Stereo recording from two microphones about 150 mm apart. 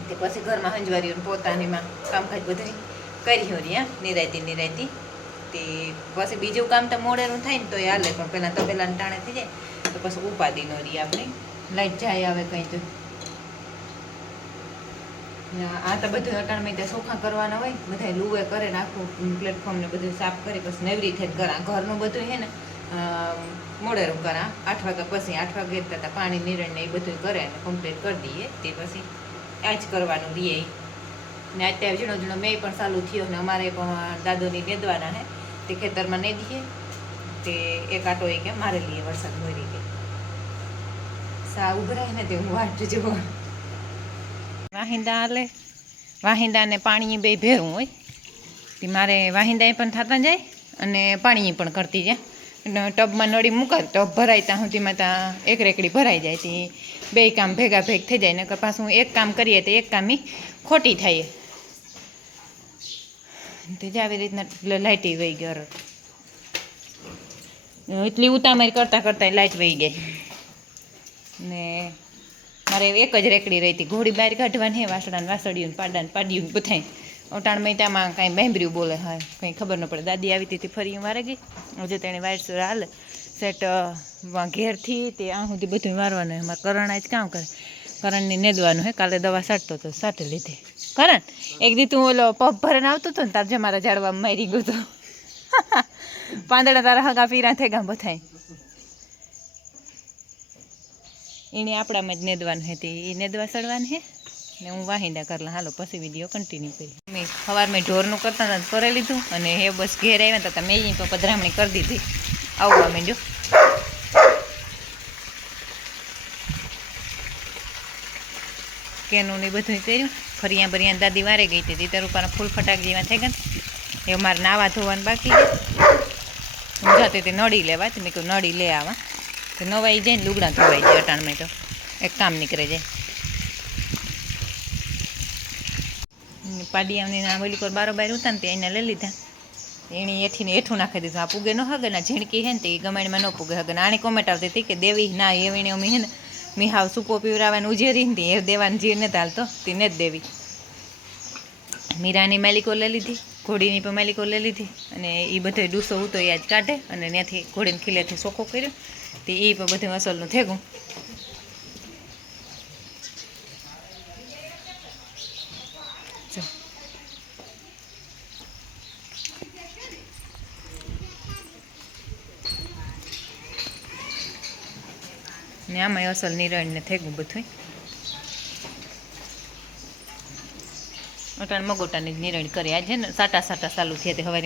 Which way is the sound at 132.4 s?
15° right (ahead or behind).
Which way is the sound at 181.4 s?
5° right (ahead or behind).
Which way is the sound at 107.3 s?
15° left (ahead or behind).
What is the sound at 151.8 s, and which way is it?
Speech, 15° right (ahead or behind).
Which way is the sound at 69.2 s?
20° right (ahead or behind).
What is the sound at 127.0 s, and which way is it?
Speech, 5° right (ahead or behind).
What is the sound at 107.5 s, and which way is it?
Speech, centre (ahead or behind).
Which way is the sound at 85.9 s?
35° right (ahead or behind).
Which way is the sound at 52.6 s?
20° right (ahead or behind).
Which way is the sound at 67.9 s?
40° right (ahead or behind).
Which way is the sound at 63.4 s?
20° right (ahead or behind).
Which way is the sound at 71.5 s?
20° right (ahead or behind).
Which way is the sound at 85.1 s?
50° right (ahead or behind).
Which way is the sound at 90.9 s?
10° right (ahead or behind).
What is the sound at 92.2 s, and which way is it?
Speech, 20° right (ahead or behind).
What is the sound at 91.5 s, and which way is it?
Speech, 35° right (ahead or behind).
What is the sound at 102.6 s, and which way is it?
Speech, 25° right (ahead or behind).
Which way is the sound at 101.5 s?
40° right (ahead or behind).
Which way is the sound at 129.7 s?
30° right (ahead or behind).